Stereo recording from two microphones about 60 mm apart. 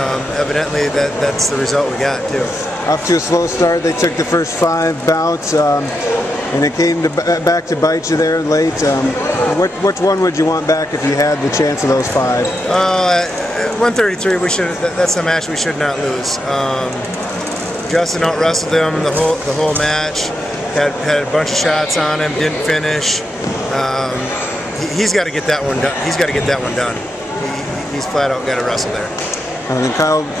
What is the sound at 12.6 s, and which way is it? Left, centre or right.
Speech, centre.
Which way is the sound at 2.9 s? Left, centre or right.
Left.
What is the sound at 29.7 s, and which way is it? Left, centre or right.
Speech, left.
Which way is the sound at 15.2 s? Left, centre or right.
Centre.